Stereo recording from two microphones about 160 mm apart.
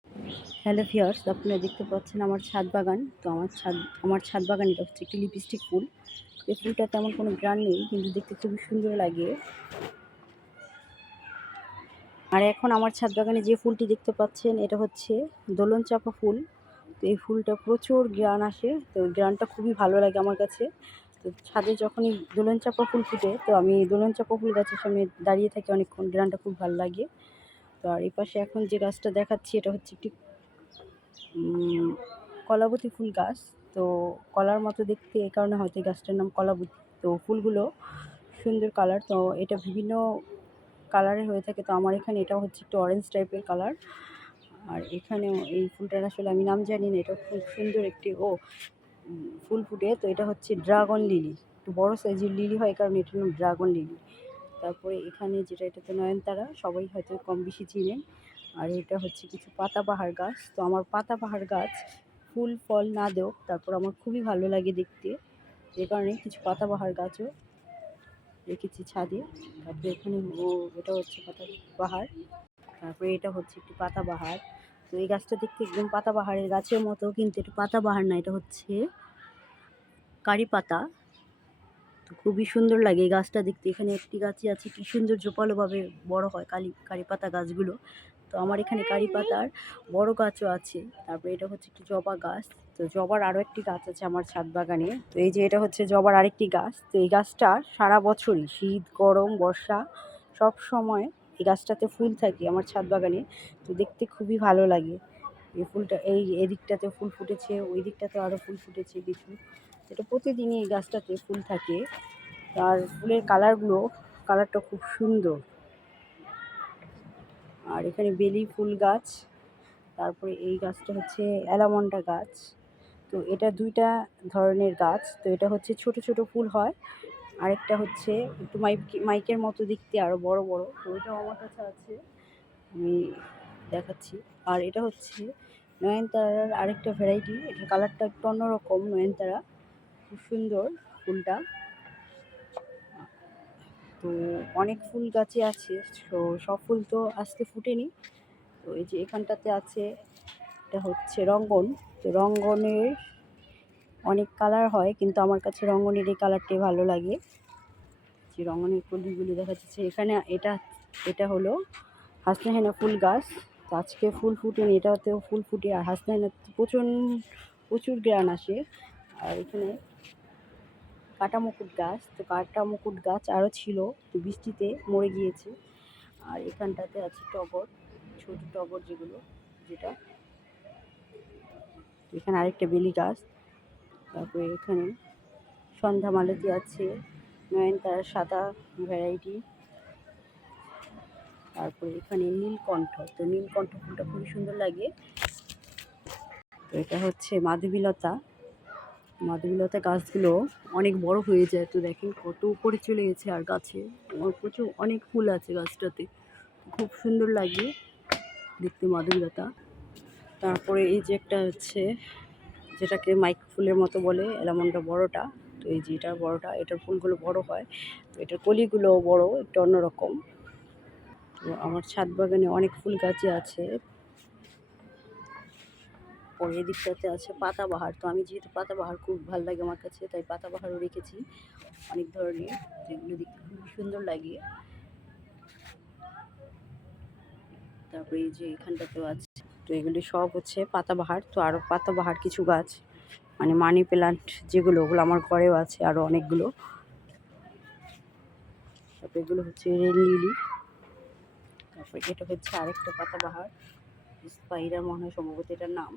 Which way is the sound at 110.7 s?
5° left (ahead or behind).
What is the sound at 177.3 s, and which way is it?
Speech, 75° right (ahead or behind).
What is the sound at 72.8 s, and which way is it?
Speech, 10° right (ahead or behind).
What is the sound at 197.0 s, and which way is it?
Speech, 5° right (ahead or behind).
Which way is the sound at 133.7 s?
Centre (ahead or behind).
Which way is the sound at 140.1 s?
5° left (ahead or behind).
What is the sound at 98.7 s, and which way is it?
Speech, 10° right (ahead or behind).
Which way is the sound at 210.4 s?
Centre (ahead or behind).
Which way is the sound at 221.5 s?
Centre (ahead or behind).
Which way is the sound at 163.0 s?
20° right (ahead or behind).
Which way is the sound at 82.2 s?
5° right (ahead or behind).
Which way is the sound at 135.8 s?
Centre (ahead or behind).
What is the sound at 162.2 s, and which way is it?
Speech, 20° right (ahead or behind).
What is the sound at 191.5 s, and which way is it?
Speech, 5° right (ahead or behind).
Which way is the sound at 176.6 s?
Centre (ahead or behind).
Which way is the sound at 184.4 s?
5° right (ahead or behind).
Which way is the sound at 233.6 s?
5° left (ahead or behind).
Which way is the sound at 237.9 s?
5° right (ahead or behind).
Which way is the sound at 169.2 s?
40° left (ahead or behind).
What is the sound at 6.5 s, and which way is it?
Speech, 15° right (ahead or behind).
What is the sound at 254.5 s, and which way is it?
Speech, 5° right (ahead or behind).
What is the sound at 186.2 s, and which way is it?
Speech, centre (ahead or behind).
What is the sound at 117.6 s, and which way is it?
Speech, 5° right (ahead or behind).